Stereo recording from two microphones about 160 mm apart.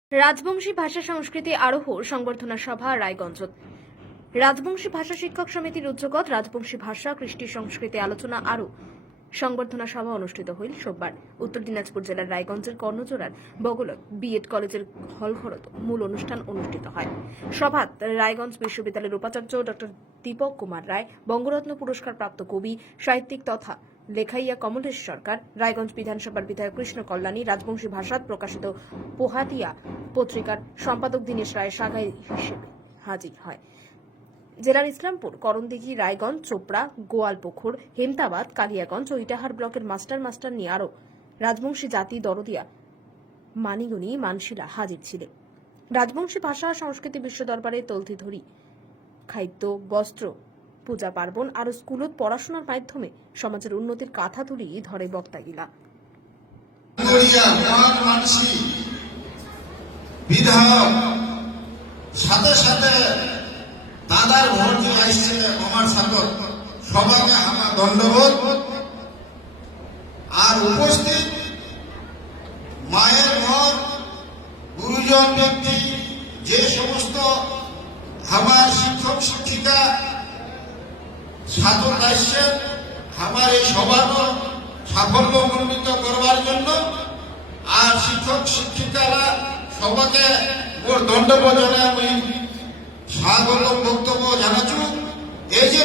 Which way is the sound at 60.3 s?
20° left (ahead or behind).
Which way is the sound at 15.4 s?
Centre (ahead or behind).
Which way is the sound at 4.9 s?
15° right (ahead or behind).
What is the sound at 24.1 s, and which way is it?
A woman's voice, 20° right (ahead or behind).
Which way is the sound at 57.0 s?
20° left (ahead or behind).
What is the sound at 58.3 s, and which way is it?
Music, 20° left (ahead or behind).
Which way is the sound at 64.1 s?
20° left (ahead or behind).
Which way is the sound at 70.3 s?
20° left (ahead or behind).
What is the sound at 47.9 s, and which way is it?
Speech, 30° right (ahead or behind).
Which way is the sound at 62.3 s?
20° left (ahead or behind).